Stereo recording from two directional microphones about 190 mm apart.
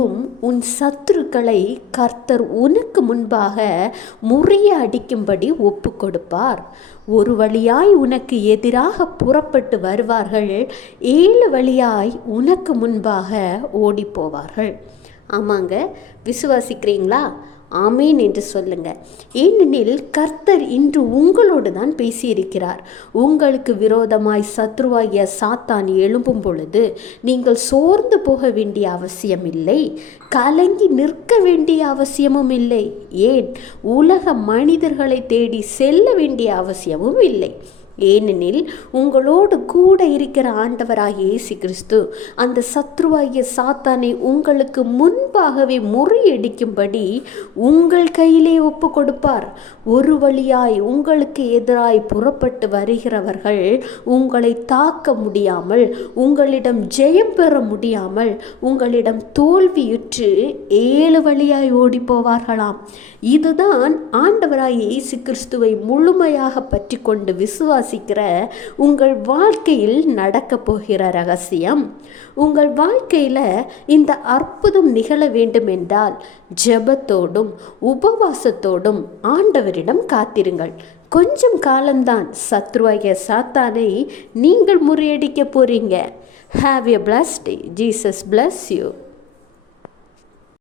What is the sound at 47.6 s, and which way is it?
A woman's voice, 35° left (ahead or behind).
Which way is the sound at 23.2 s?
40° left (ahead or behind).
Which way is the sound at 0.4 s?
40° left (ahead or behind).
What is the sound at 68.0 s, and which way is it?
A woman's voice, 40° left (ahead or behind).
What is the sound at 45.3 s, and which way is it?
A woman's voice, 45° left (ahead or behind).